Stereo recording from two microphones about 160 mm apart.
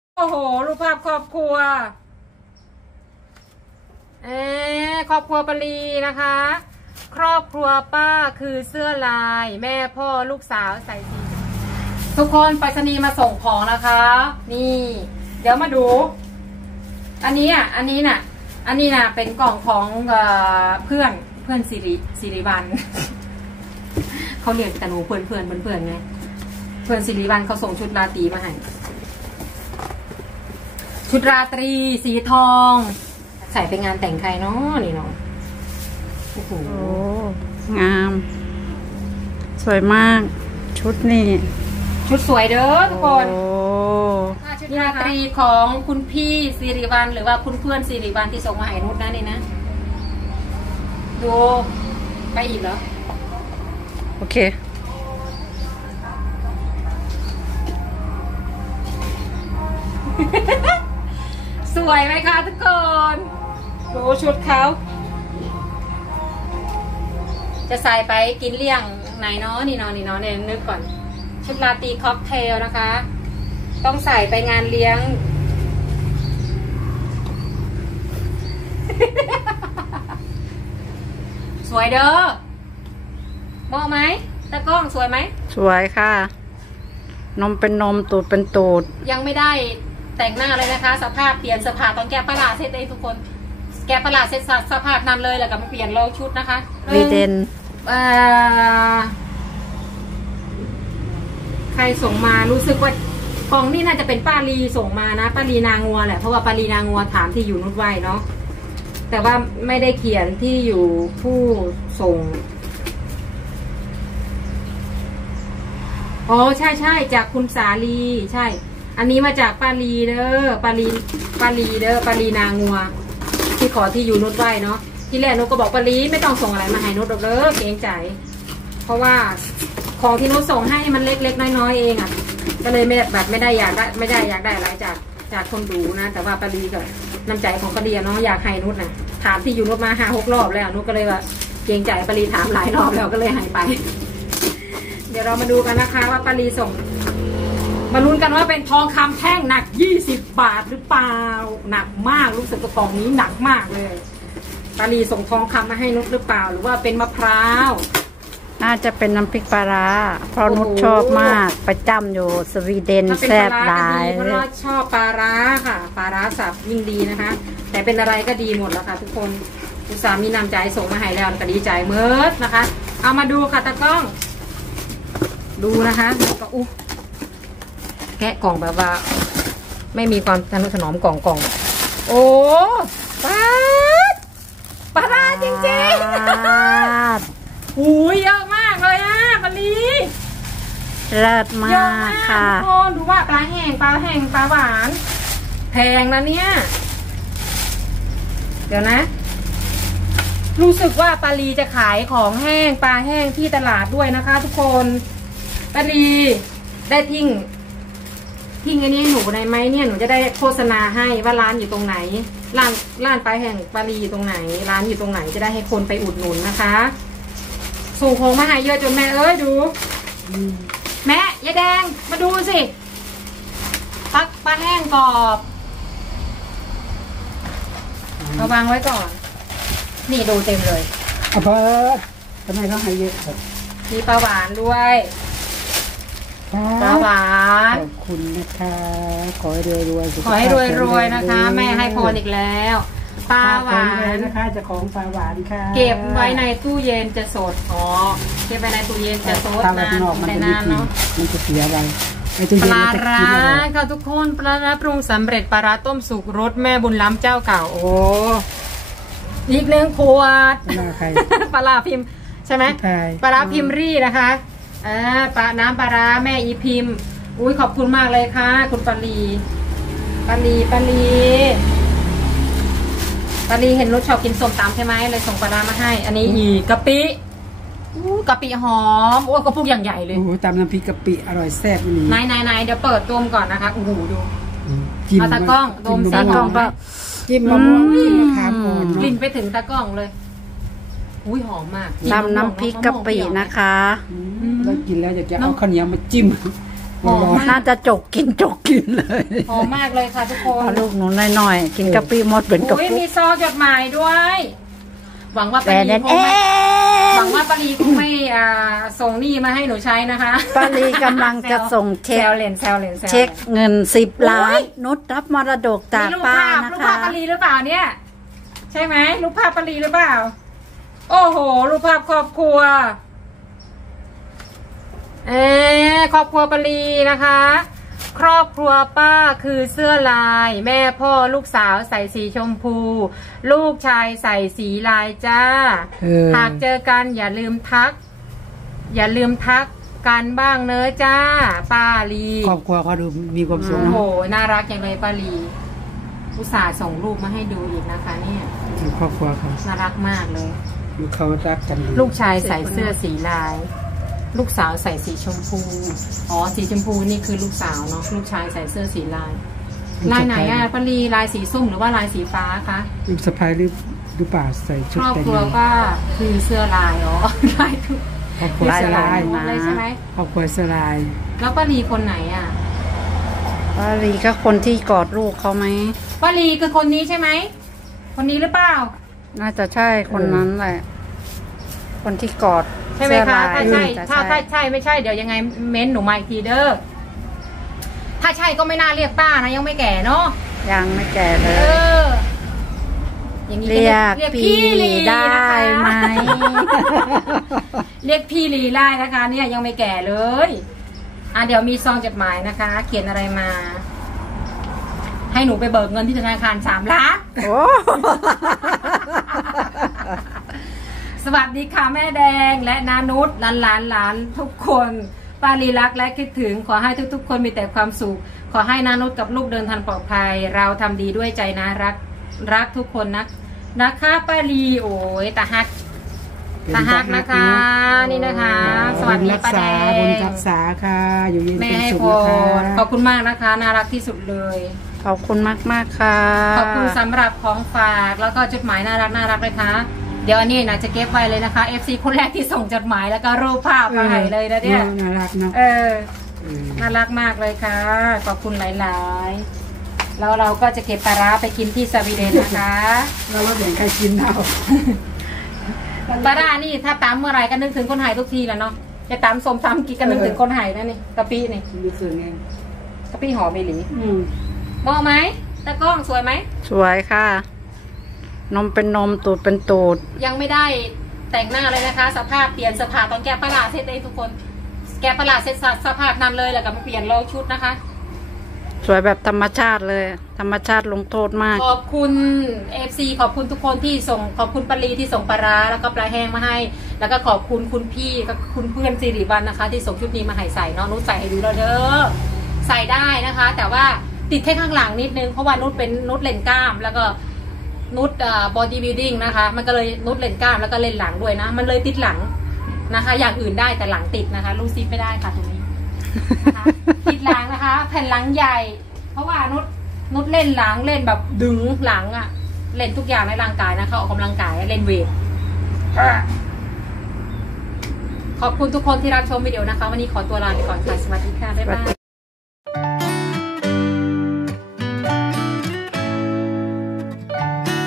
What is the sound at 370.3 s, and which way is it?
Speech, 55° right (ahead or behind).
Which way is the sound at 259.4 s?
Centre (ahead or behind).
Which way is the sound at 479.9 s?
5° right (ahead or behind).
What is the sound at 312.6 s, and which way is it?
A woman's voice, 10° left (ahead or behind).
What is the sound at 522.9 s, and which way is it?
Music, centre (ahead or behind).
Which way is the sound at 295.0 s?
35° right (ahead or behind).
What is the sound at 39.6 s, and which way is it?
Speech, centre (ahead or behind).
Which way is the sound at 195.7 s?
15° left (ahead or behind).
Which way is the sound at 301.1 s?
Centre (ahead or behind).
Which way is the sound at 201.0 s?
10° left (ahead or behind).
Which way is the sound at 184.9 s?
10° left (ahead or behind).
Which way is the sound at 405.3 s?
5° left (ahead or behind).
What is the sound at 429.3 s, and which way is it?
A woman's voice, 50° right (ahead or behind).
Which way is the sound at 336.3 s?
10° left (ahead or behind).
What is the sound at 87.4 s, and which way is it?
A man's voice, 5° right (ahead or behind).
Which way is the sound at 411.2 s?
10° left (ahead or behind).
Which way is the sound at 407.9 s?
Centre (ahead or behind).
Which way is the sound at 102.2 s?
10° left (ahead or behind).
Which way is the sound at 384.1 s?
10° left (ahead or behind).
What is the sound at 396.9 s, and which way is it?
A woman's voice, 10° right (ahead or behind).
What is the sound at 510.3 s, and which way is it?
A woman's voice, centre (ahead or behind).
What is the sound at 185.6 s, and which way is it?
A woman's voice, 10° left (ahead or behind).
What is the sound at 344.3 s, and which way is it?
A woman's voice, 10° left (ahead or behind).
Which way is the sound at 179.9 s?
5° left (ahead or behind).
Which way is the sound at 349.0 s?
60° right (ahead or behind).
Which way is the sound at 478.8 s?
Centre (ahead or behind).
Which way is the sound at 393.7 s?
Centre (ahead or behind).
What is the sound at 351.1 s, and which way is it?
Speech, 40° right (ahead or behind).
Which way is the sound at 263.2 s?
5° right (ahead or behind).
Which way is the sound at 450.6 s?
Centre (ahead or behind).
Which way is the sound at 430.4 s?
60° right (ahead or behind).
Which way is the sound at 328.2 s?
10° left (ahead or behind).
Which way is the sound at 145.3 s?
10° left (ahead or behind).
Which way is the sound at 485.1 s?
5° left (ahead or behind).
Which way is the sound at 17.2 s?
10° left (ahead or behind).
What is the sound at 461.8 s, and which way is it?
Speech, 40° right (ahead or behind).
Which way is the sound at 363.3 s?
70° right (ahead or behind).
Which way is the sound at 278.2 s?
Centre (ahead or behind).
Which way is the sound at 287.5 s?
Centre (ahead or behind).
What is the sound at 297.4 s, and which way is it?
A woman's voice, centre (ahead or behind).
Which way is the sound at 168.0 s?
10° left (ahead or behind).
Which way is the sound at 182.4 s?
5° left (ahead or behind).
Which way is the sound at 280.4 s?
65° right (ahead or behind).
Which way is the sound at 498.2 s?
Centre (ahead or behind).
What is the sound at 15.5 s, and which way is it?
Speech, centre (ahead or behind).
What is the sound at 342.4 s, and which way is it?
Speech, 60° right (ahead or behind).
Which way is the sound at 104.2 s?
10° left (ahead or behind).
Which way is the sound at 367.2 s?
10° left (ahead or behind).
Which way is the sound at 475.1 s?
Centre (ahead or behind).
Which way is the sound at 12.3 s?
10° left (ahead or behind).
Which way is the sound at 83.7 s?
Centre (ahead or behind).